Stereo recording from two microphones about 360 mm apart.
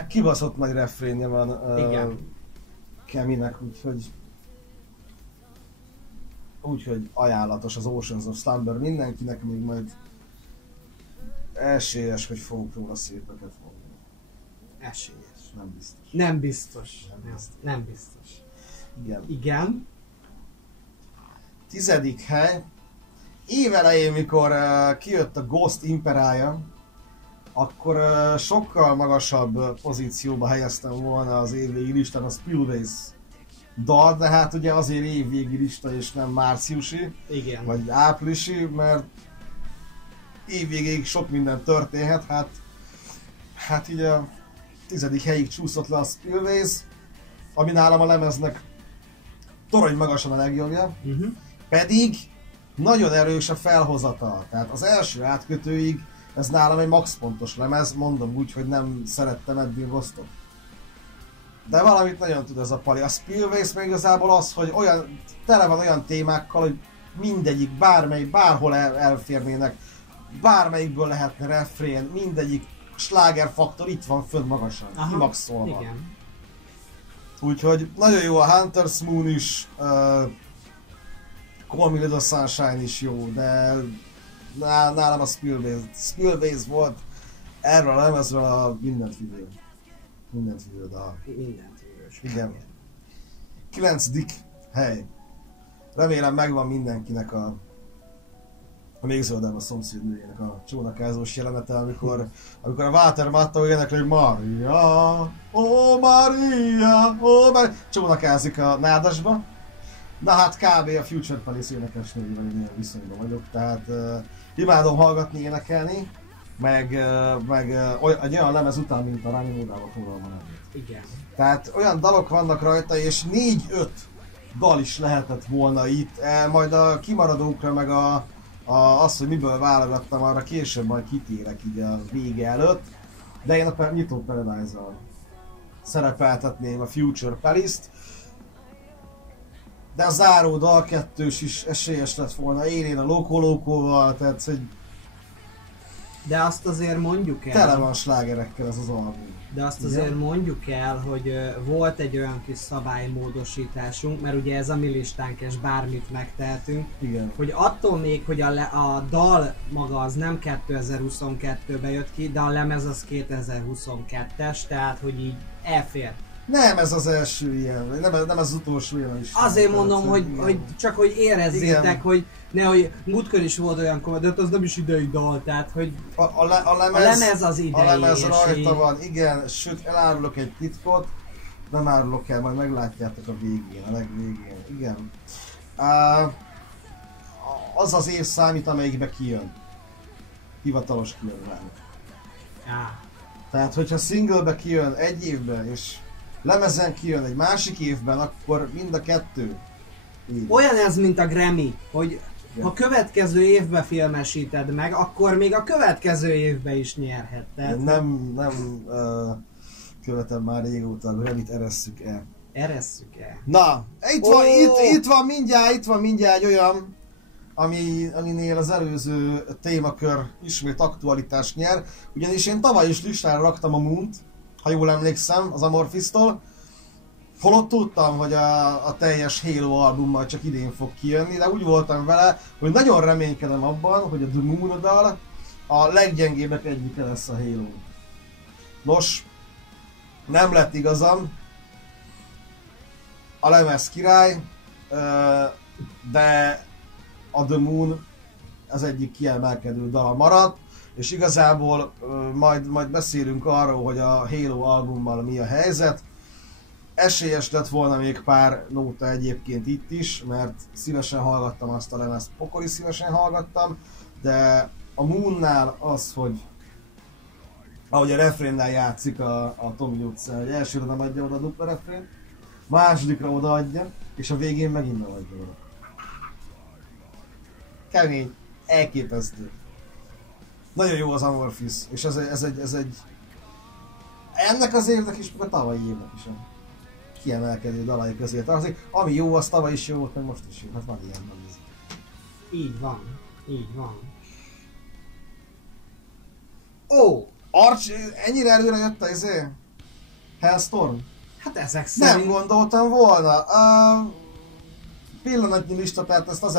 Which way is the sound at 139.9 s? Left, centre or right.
Left.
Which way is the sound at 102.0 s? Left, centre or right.
Left.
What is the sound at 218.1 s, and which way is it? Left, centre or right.
Speech, left.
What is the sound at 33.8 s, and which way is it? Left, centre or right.
Speech, left.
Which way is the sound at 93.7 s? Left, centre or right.
Left.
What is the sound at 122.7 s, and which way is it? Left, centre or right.
Speech, left.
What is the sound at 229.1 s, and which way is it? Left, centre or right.
Speech, left.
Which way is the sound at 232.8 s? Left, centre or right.
Left.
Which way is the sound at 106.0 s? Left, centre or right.
Left.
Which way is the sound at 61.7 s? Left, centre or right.
Left.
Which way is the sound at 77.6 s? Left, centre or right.
Left.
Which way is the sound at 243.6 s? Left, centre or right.
Left.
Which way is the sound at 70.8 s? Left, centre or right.
Left.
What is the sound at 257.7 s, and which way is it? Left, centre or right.
Speech, left.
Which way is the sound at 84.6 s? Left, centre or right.
Left.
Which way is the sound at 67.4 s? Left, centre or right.
Left.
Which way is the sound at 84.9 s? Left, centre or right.
Left.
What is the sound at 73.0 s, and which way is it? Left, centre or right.
A man's voice, left.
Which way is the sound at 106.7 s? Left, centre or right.
Left.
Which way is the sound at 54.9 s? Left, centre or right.
Left.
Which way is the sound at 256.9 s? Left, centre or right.
Left.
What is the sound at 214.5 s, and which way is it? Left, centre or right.
Speech, centre.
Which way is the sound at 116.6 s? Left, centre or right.
Left.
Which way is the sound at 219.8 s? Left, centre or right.
Left.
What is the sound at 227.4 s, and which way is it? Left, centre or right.
Speech, left.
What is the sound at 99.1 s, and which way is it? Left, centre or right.
Mantra, left.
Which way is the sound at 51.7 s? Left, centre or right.
Left.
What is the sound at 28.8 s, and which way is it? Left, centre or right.
Speech, left.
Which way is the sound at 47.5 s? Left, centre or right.
Left.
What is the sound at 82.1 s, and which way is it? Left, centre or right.
Speech, left.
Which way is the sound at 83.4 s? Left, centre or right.
Left.